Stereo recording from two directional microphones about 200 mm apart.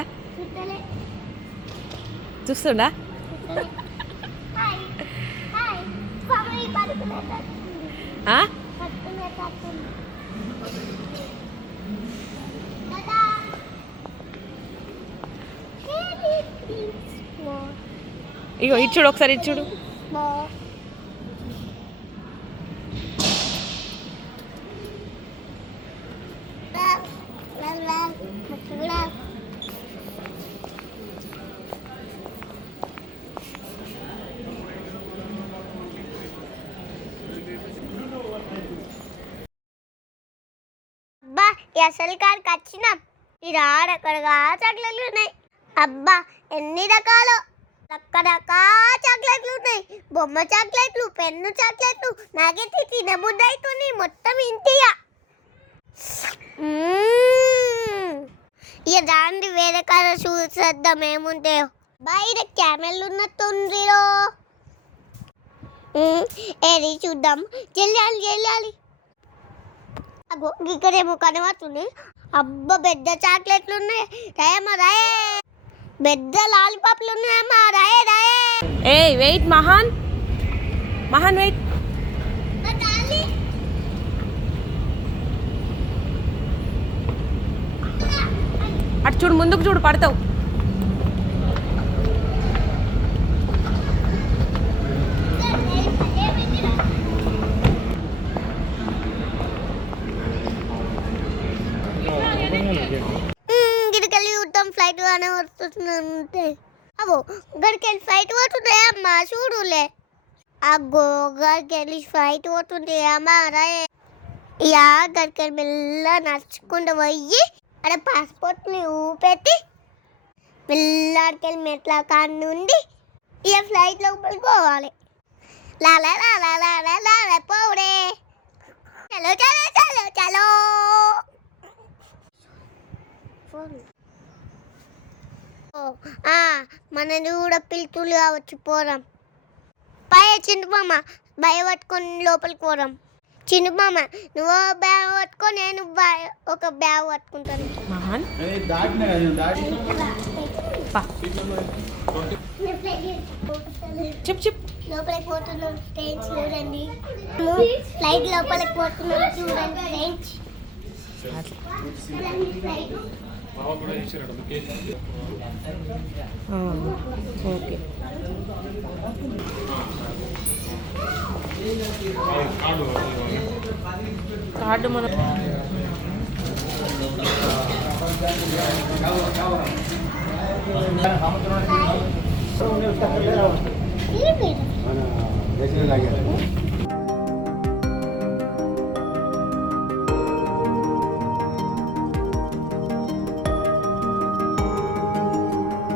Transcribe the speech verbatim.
చూస్తుండా ఇగో ఇటు చూడు ఒకసారి ఇటు చూడు అసలు కాడికి వచ్చినాం. ఇది ఆడక్కడగా చాక్లెట్లు ఉన్నాయి. అబ్బా ఎన్ని రకాలు రకరకాల చాక్లెట్లు ఉన్నాయి. బొమ్మ చాక్లెట్లు, పెన్ను చాక్లెట్లు. నాకైతే తినబుద్ధి అవుతుంది మొత్తం ఇంటియా. ఇక దాన్ని వేరే కాడ చూసేద్దాం ఏముంటాయో. బయట క్యామెల్ ఉన్నట్టుందిరో. ఏది చూద్దాం. చెల్లాలి చెల్లాలి అగో ఇక్కడేమో కనబడుతుంది. అబ్బా పెద్ద చాక్లెట్లు ఉన్నాయి. రాయమ్మా రాయే. పెద్ద లాలీపాప్లు ఉన్నాయమ్మా. రాయే రాయే. ఏ వెయిట్ మహాన్ మహాన్ వెయిట్. అటు చూడు, ముందుకు చూడు, పడతావు. గిడికెళ్ళి చూద్దాం ఫ్లైట్ కానీ వస్తుంటే. అగో గడికెళ్ళి ఫ్లైట్ పోతున్నాయా అమ్మా చూడులే. అగ్గో గడికెళ్ళి ఫ్లైట్ పోతుంది అమ్మా. రాయే. ఇక గడికెళ్ళి మెల్ల నడుచుకుంటూ పోయి అక్కడ పాస్పోర్ట్ని ఊపెట్టి మెల్లడికెళ్ళి మెట్ల కాడి నుండి ఇక ఫ్లైట్ లోపలికి పోవాలి. లాలా లాలా లాలా లాలా పోడే. చలో చలో చలో చలో. మనది కూడా పిలుతులు కావచ్చు. పోరాం పై చింటు మామ భయ పట్టుకొని లోపలికి పోరాం. చింటు మామ నువ్వు బ్యాగ్ పట్టుకో, నేను ఒక బ్యాగ్ పట్టుకుంటాను. చెప్ చెప్ లోపలికి పోతున్నాం ఫ్రెండ్స్. చూడండి ఫ్లైట్ లోపలికి పోతున్నాం. చూడండి ఫ్రెండ్స్. ఓకే కార్డు మన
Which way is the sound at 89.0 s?
Centre (ahead or behind).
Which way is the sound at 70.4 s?
20° left (ahead or behind).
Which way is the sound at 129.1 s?
50° left (ahead or behind).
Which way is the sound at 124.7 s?
50° left (ahead or behind).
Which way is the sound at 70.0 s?
40° left (ahead or behind).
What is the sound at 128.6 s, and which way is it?
Dog, 15° right (ahead or behind).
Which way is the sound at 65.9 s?
30° left (ahead or behind).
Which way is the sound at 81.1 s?
10° right (ahead or behind).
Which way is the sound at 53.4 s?
45° left (ahead or behind).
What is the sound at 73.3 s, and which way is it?
A child's voice, 50° left (ahead or behind).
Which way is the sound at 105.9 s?
50° left (ahead or behind).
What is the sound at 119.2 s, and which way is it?
Child singing, 45° left (ahead or behind).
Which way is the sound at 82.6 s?
5° left (ahead or behind).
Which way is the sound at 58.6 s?
55° left (ahead or behind).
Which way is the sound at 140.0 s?
50° left (ahead or behind).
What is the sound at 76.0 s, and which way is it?
Child singing, 35° left (ahead or behind).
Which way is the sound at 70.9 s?
40° left (ahead or behind).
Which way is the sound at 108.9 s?
45° left (ahead or behind).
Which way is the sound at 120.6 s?
45° left (ahead or behind).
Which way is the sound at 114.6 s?
55° left (ahead or behind).